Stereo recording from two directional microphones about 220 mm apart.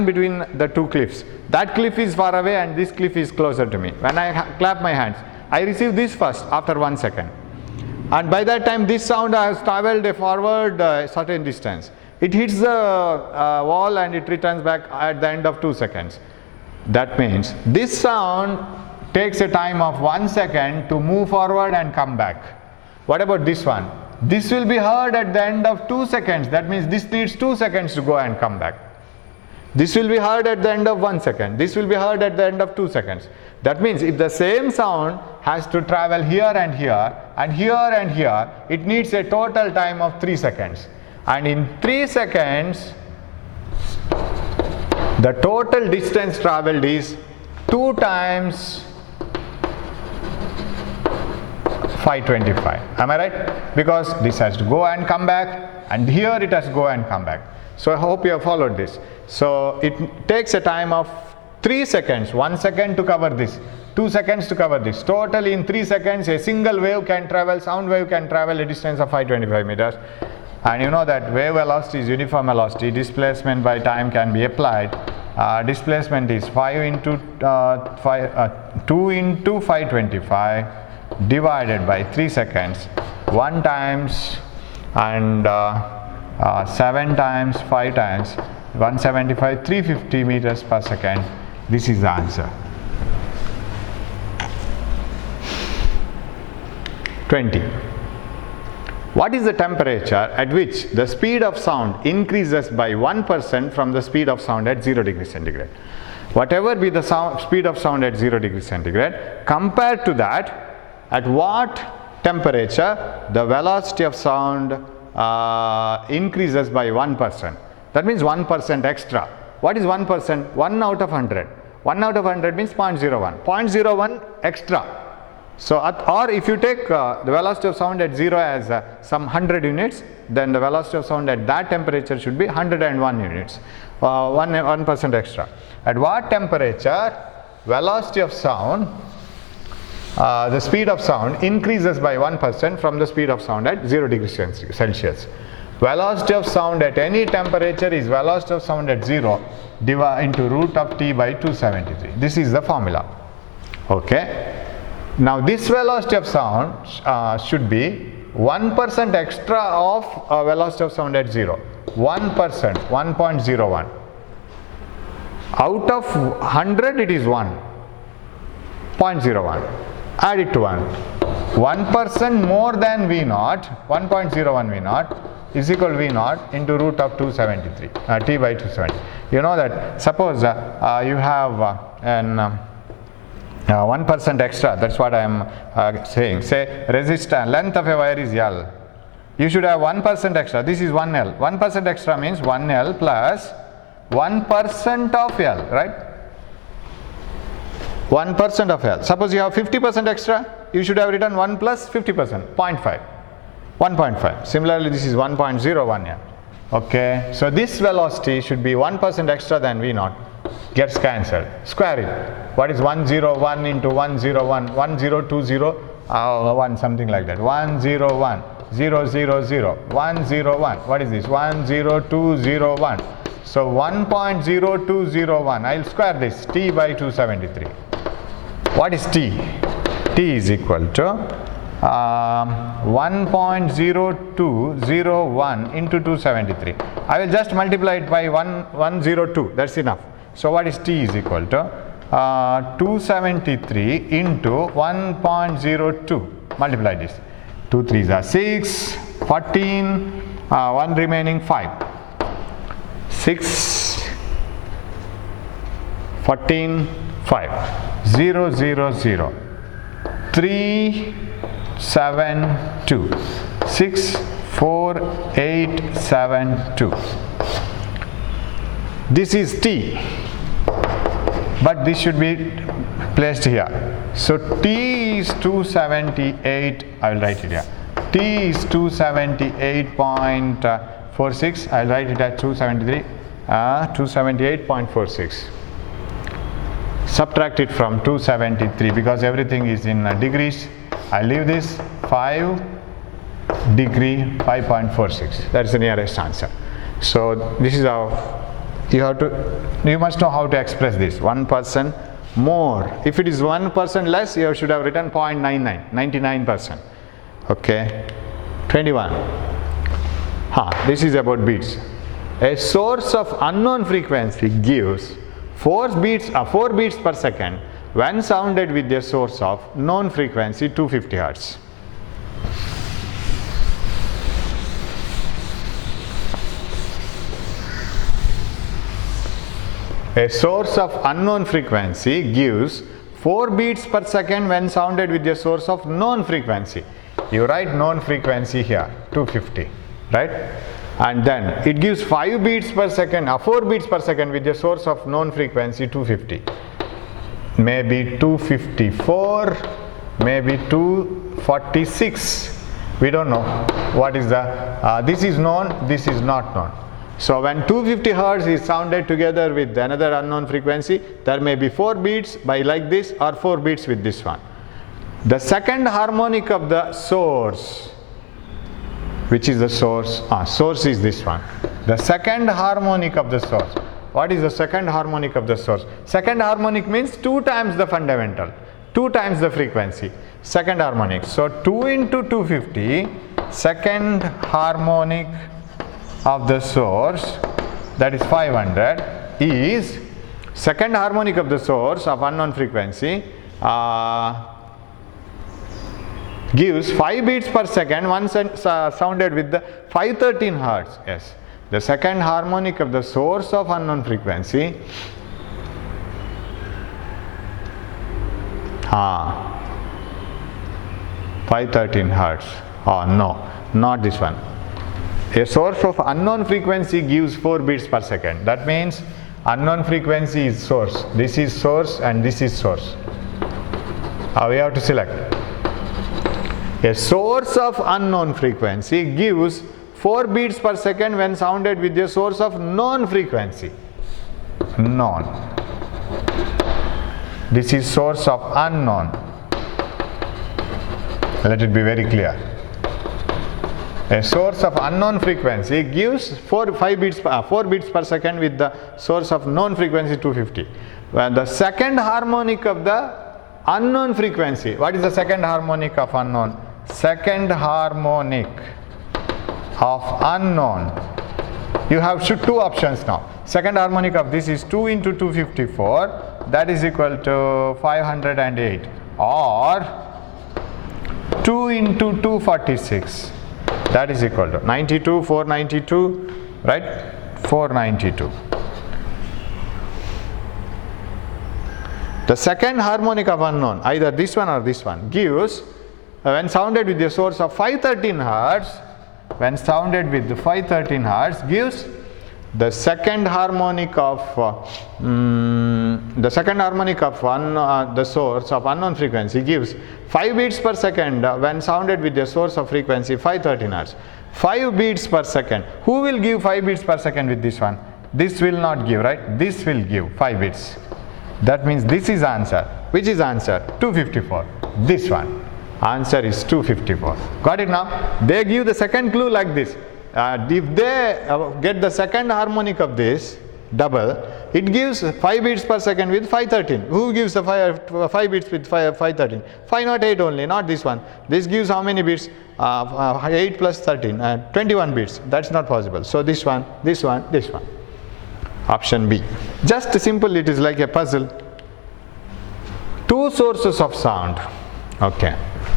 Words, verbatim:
between the two cliffs. That cliff is far away and this cliff is closer to me. When I clap my hands, I receive this first after one second. And by that time this sound has traveled forward a certain distance. It hits the uh, wall and it returns back at the end of two seconds. That means this sound takes a time of one second to move forward and come back. What about this one? This will be heard at the end of two seconds. That means this needs two seconds to go and come back. This will be heard at the end of one second. This will be heard at the end of two seconds. That means if the same sound has to travel here and here and here and here, it needs a total time of three seconds. And in three seconds, the total distance traveled is two times five twenty-five. Am I right? Because this has to go and come back, and here it has to go and come back. So I hope you have followed this. So it takes a time of three seconds, one second to cover this, two seconds to cover this. Totally in three seconds, a single wave can travel, sound wave can travel a distance of five twenty-five meters. And you know that wave velocity is uniform velocity. Displacement by time can be applied. Uh, displacement is five into uh, five, uh, two into five twenty-five divided by three seconds, one times and uh, uh, seven times five times one seventy-five, three hundred fifty meters per second. This is the answer. twenty. What is the temperature at which the speed of sound increases by one percent from the speed of sound at zero degrees centigrade? Whatever be the sound, speed of sound at zero degrees centigrade, compared to that, at what temperature the velocity of sound uh, increases by one percent. That means one percent extra. What is one percent? one out of one hundred. one out of one hundred means zero point zero one. zero point zero one extra. So, at, or if you take uh, the velocity of sound at zero as uh, some one hundred units, then the velocity of sound at that temperature should be one hundred one units, uh, one percent extra. At what temperature velocity of sound, uh, the speed of sound increases by one percent from the speed of sound at zero degrees Celsius. Velocity of sound at any temperature is velocity of sound at zero divided into root of t by two hundred seventy-three. This is the formula. Okay. Now this velocity of sound uh, should be one percent extra of uh, velocity of sound at zero. one percent, one point zero one. Out of one hundred it is one. zero point zero one. Add it to one. one percent more than V naught, one point zero one V naught is equal to V naught into root of two hundred seventy-three, uh, t by two hundred seventy. You know that suppose uh, uh, you have uh, an um, uh, one percent extra, that's what I am uh, saying. Say resistance, length of a wire is L. You should have one percent extra, this is one L. one percent extra means one L plus one percent of L, right? one percent of L. Suppose you have fifty percent extra, you should have written one plus fifty percent, zero point five. one point five. Similarly, this is one point zero one L. Okay, so this velocity should be one percent extra than V naught. Gets cancelled. Square it. What is one hundred one into one hundred one? one zero two zero, uh, one something like that. one zero one, zero zero zero, one zero one. What is this? one zero two zero one. So one point zero two zero one. I will square this. T by two hundred seventy-three. What is T? T is equal to Um, one point zero two zero one into two hundred seventy-three. I will just multiply it by one hundred two, that's enough. So what is T is equal to uh, two hundred seventy-three into one point zero two. Multiply this. two threes are six, fourteen, uh, one remaining five. six, fourteen, five. zero zero zero. three seven two. six four eight seven two. This is T, but this should be placed here. So T is two hundred seventy-eight. I will write it here. T is two hundred seventy-eight point four six. I will write it at two hundred seventy-three. Uh, two hundred seventy-eight point four six. Subtract it from two hundred seventy-three because everything is in degrees. I leave this five degree five point four six. That's the nearest answer. So this is how you have to, you must know how to express this. One percent more. If it is one percent less, you should have written zero point nine nine, ninety-nine percent. Okay. twenty-one. Huh, this is about beats. A source of unknown frequency gives four beats, uh, four beats per second when sounded with a source of known frequency two hundred fifty hertz. A source of unknown frequency gives four beats per second when sounded with a source of known frequency. You write known frequency here, two hundred fifty, right? And then it gives five beats per second, or four beats per second with a source of known frequency two hundred fifty. Maybe two hundred fifty-four, maybe two hundred forty-six. We don't know what is the, uh, this is known, this is not known. So when two hundred fifty hertz is sounded together with another unknown frequency, there may be four beats by like this or four beats with this one. The second harmonic of the source, which is the source, ah, source is this one. The second harmonic of the source. What is the second harmonic of the source? Second harmonic means two times the fundamental, two times the frequency. Second harmonic. So two into two hundred fifty, second harmonic of the source, that is five hundred, is second harmonic of the source of unknown frequency uh, gives five beats per second once uh, sounded with the five hundred thirteen hertz. Yes, the second harmonic of the source of unknown frequency ah, five hundred thirteen hertz. Oh no, not this one. A source of unknown frequency gives four beats per second. That means unknown frequency is source. This is source and this is source. Uh, we have to select. A source of unknown frequency gives four beats per second when sounded with a source of known frequency. Known. This is source of unknown. Let it be very clear. A source of unknown frequency gives four, five beats, uh, four beats per second with the source of known frequency two hundred fifty. When the second harmonic of the unknown frequency, what is the second harmonic of unknown? Second harmonic of unknown. You have two options now. Second harmonic of this is two into two hundred fifty-four, that is equal to five hundred eight, or two into two hundred forty-six. That is equal to ninety-two, four ninety-two, right? four ninety-two. The second harmonic of unknown, either this one or this one, gives, uh, when sounded with the source of five hundred thirteen hertz, when sounded with the five hundred thirteen hertz, gives the second harmonic of uh, um, the second harmonic of one, uh, the source of unknown frequency gives five beats per second uh, when sounded with the source of frequency five hundred thirteen hertz. five beats per second. Who will give five beats per second with this one? This will not give, right? This will give five beats. That means this is answer. Which is answer? two hundred fifty-four. This one. Answer is two hundred fifty-four. Got it now? They give the second clue like this. Uh, if they uh, get the second harmonic of this double, it gives five beats per second with five hundred thirteen. Who gives the five, five beats with five hundred thirteen? five oh eight only, not this one. This gives how many beats? Uh, uh, eight plus thirteen, uh, twenty-one beats. That's not possible. So this one, this one, this one. Option B. Just simple, it is like a puzzle. Two sources of sound. Okay.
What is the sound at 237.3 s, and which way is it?
A man's voice, 10° left (ahead or behind).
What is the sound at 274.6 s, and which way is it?
Speech, 10° left (ahead or behind).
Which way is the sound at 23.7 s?
15° left (ahead or behind).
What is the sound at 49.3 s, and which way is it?
Music, 15° left (ahead or behind).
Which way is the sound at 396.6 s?
10° left (ahead or behind).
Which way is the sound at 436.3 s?
15° left (ahead or behind).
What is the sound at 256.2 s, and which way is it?
A man's voice, 15° left (ahead or behind).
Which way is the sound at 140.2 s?
10° left (ahead or behind).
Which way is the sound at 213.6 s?
15° left (ahead or behind).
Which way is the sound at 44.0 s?
20° left (ahead or behind).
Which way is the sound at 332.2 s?
10° left (ahead or behind).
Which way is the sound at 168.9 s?
10° left (ahead or behind).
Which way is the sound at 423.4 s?
20° left (ahead or behind).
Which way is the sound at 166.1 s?
20° left (ahead or behind).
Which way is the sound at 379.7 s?
15° left (ahead or behind).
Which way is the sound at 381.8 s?
10° left (ahead or behind).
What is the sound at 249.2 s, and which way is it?
A man's voice, 20° left (ahead or behind).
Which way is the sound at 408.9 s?
15° left (ahead or behind).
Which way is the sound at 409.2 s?
25° left (ahead or behind).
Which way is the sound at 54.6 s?
15° left (ahead or behind).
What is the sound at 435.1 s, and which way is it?
Speech, 25° left (ahead or behind).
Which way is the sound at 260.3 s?
10° left (ahead or behind).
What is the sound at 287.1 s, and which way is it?
A man's voice, 10° left (ahead or behind).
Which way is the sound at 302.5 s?
40° left (ahead or behind).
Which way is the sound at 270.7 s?
20° left (ahead or behind).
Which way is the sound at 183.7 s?
15° left (ahead or behind).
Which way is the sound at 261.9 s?
10° left (ahead or behind).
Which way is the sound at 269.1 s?
10° left (ahead or behind).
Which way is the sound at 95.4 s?
10° left (ahead or behind).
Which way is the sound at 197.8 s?
15° left (ahead or behind).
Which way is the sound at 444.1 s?
10° left (ahead or behind).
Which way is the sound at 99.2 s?
10° left (ahead or behind).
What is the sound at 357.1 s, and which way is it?
A man's voice, 10° left (ahead or behind).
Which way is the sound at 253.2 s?
10° left (ahead or behind).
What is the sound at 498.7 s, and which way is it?
A man's voice, 10° left (ahead or behind).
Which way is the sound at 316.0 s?
10° left (ahead or behind).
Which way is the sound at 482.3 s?
10° left (ahead or behind).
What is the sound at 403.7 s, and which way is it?
A man's voice, 15° left (ahead or behind).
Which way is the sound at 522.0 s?
10° left (ahead or behind).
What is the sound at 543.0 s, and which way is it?
A man's voice, 10° left (ahead or behind).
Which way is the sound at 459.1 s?
10° left (ahead or behind).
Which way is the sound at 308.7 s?
15° left (ahead or behind).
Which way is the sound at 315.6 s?
30° left (ahead or behind).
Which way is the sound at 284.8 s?
10° left (ahead or behind).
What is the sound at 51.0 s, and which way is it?
Chopping, 20° left (ahead or behind).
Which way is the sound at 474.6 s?
10° left (ahead or behind).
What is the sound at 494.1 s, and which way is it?
A man's voice, 25° left (ahead or behind).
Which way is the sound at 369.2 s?
10° left (ahead or behind).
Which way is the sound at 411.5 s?
10° left (ahead or behind).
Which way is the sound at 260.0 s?
20° left (ahead or behind).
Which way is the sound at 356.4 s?
25° left (ahead or behind).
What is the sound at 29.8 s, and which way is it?
Speech, 10° left (ahead or behind).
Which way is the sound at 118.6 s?
10° left (ahead or behind).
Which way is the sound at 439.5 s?
10° left (ahead or behind).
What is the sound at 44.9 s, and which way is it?
Speech, 15° left (ahead or behind).